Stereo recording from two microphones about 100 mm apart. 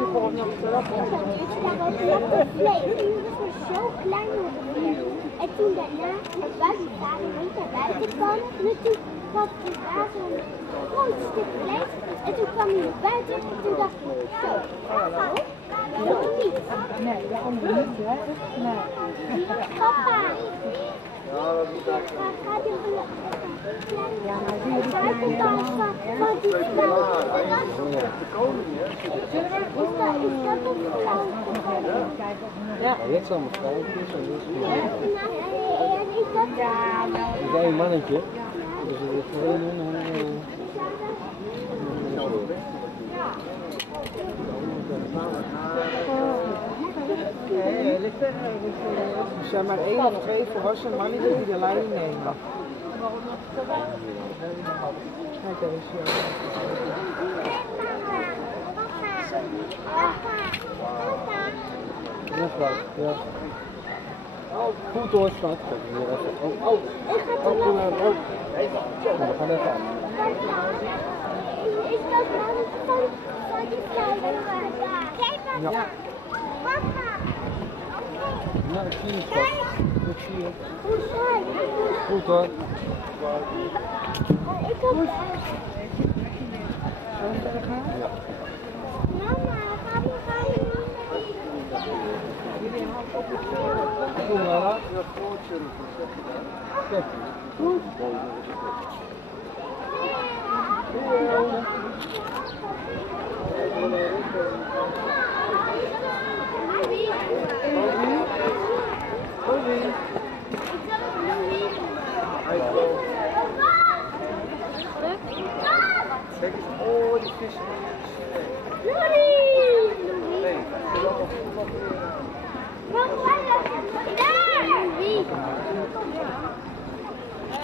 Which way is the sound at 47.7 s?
35° left (ahead or behind).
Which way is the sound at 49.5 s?
50° right (ahead or behind).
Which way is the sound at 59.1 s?
20° right (ahead or behind).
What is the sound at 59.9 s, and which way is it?
Speech, 20° right (ahead or behind).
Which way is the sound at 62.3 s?
15° right (ahead or behind).